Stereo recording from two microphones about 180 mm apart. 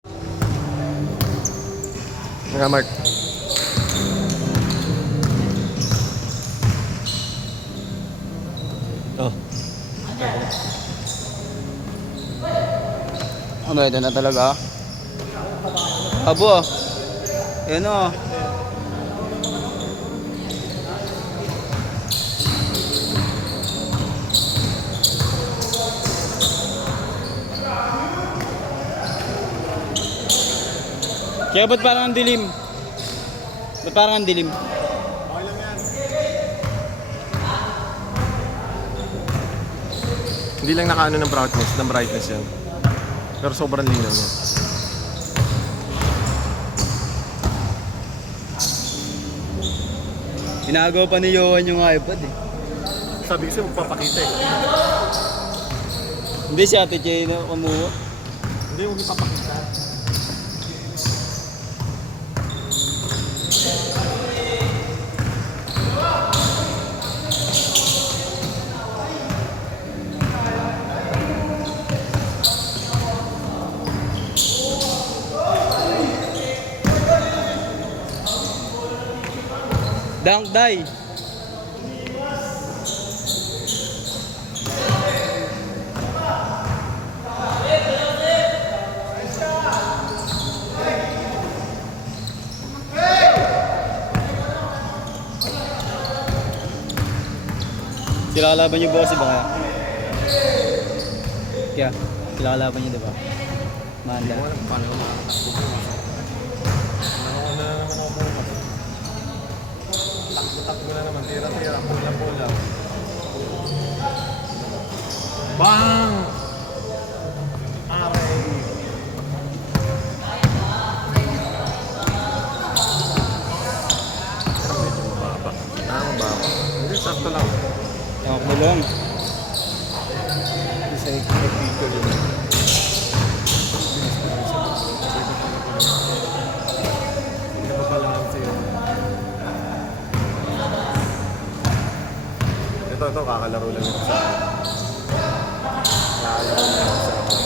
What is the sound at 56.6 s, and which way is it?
Speech, 35° right (ahead or behind).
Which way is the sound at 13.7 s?
20° right (ahead or behind).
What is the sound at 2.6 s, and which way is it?
Speech, 5° right (ahead or behind).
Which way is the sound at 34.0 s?
35° left (ahead or behind).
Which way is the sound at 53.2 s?
10° right (ahead or behind).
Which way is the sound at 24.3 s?
50° right (ahead or behind).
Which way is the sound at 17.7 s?
5° right (ahead or behind).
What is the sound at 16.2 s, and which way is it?
Speech, centre (ahead or behind).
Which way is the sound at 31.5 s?
35° left (ahead or behind).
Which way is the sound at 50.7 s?
60° right (ahead or behind).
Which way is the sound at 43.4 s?
5° right (ahead or behind).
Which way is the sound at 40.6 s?
10° left (ahead or behind).